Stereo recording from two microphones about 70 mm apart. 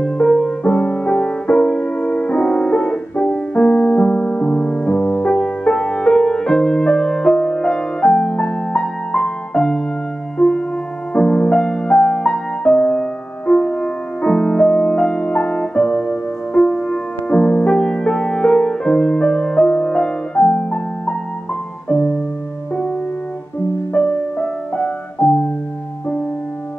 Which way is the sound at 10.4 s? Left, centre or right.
Centre.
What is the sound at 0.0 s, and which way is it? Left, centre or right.
Music, centre.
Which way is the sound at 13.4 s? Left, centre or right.
Centre.